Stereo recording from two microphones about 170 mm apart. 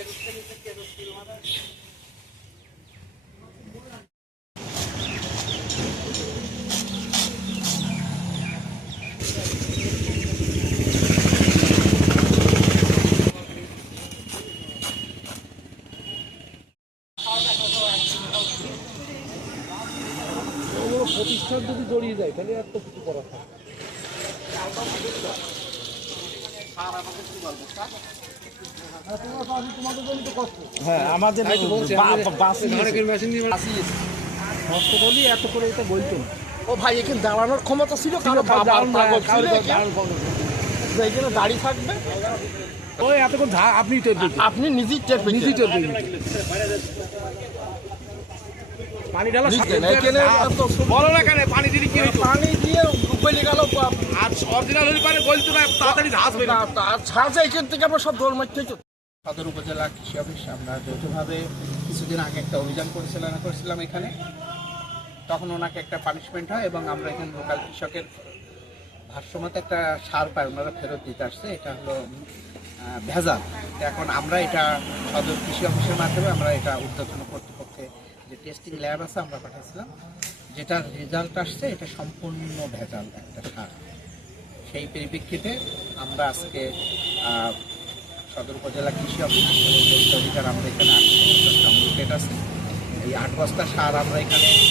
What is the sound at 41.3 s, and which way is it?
Speech, centre (ahead or behind).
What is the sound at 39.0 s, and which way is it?
Speech, 40° right (ahead or behind).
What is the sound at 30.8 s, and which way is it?
Speech, 55° left (ahead or behind).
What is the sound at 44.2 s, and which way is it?
Speech, 5° left (ahead or behind).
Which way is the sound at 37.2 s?
5° left (ahead or behind).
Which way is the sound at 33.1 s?
55° left (ahead or behind).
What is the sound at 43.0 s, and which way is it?
Speech, 45° right (ahead or behind).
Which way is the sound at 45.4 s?
25° right (ahead or behind).